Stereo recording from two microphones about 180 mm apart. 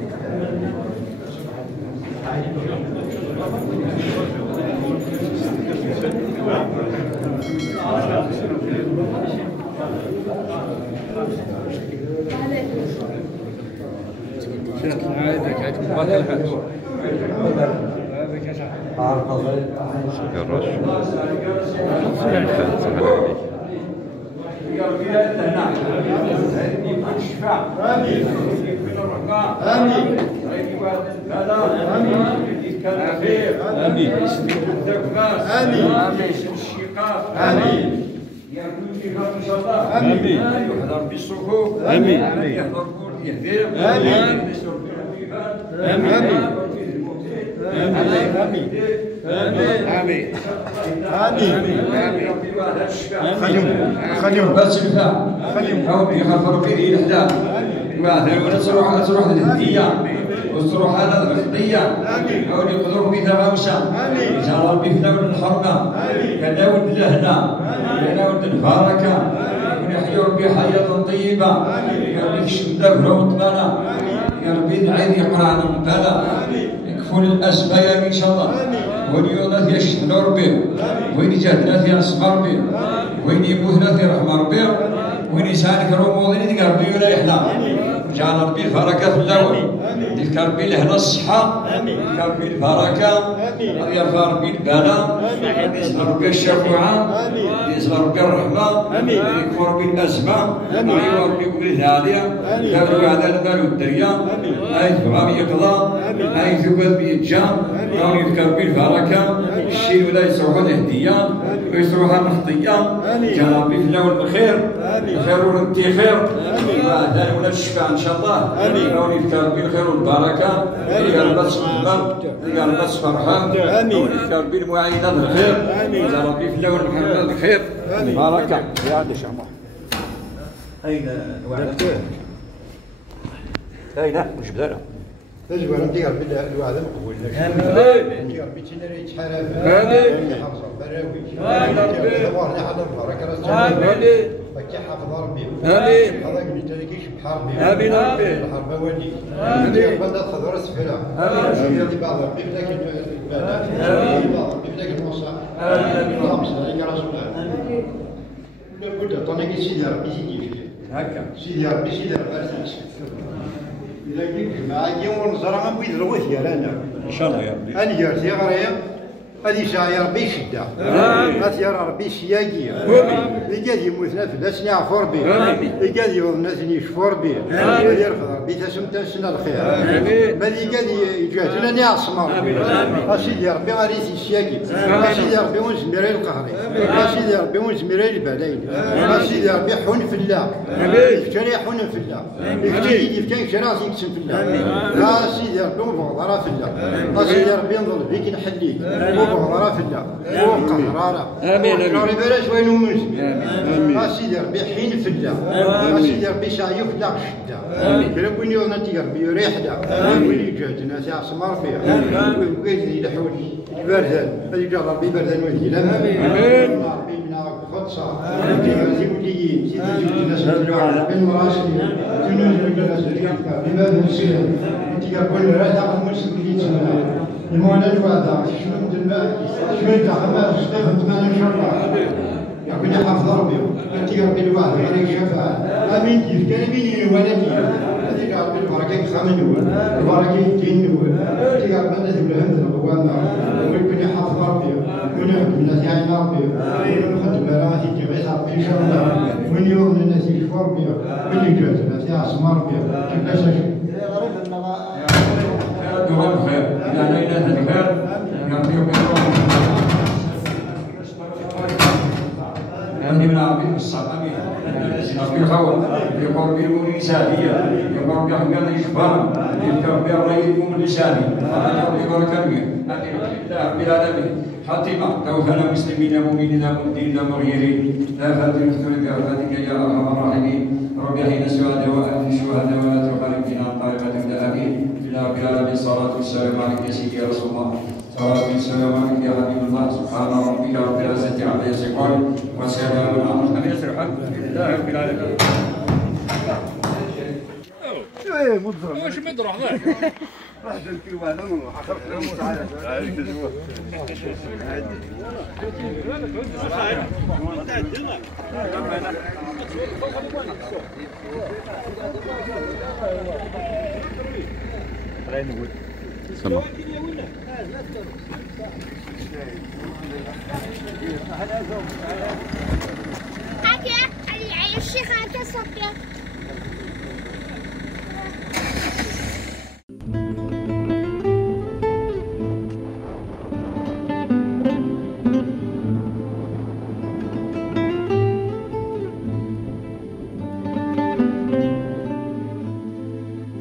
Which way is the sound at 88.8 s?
Centre (ahead or behind).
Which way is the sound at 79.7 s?
70° left (ahead or behind).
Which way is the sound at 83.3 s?
65° left (ahead or behind).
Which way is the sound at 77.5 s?
70° left (ahead or behind).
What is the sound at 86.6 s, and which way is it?
A man's voice, 50° left (ahead or behind).